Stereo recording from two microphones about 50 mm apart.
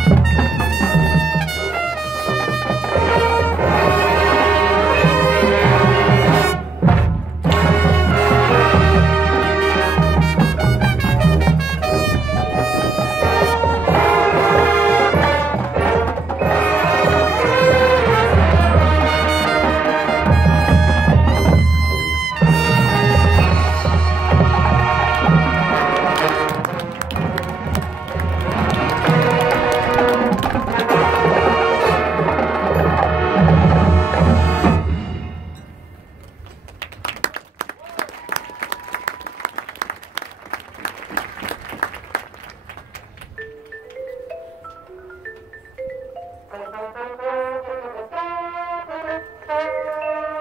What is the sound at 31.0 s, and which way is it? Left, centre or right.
Music, centre.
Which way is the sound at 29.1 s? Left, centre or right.
Centre.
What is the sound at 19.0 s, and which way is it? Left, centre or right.
Music, centre.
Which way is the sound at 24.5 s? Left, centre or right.
Centre.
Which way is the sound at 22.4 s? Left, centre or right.
Centre.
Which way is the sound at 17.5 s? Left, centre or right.
Left.